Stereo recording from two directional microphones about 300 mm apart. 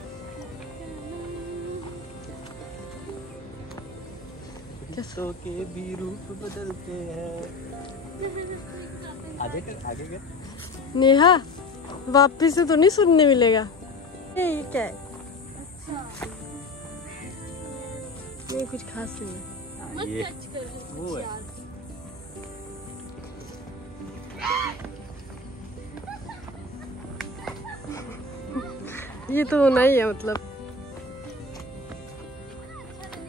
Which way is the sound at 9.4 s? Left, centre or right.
Left.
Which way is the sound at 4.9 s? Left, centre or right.
Centre.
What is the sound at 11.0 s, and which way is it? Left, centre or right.
Speech, centre.